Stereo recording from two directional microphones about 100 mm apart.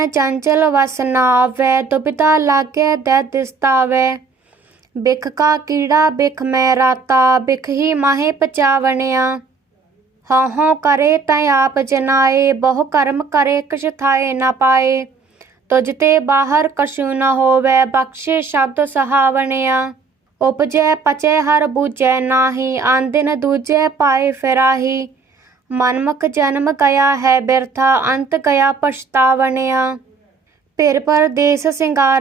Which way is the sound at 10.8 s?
30° right (ahead or behind).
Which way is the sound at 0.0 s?
30° right (ahead or behind).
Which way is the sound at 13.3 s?
30° right (ahead or behind).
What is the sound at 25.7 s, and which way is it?
Speech, 15° right (ahead or behind).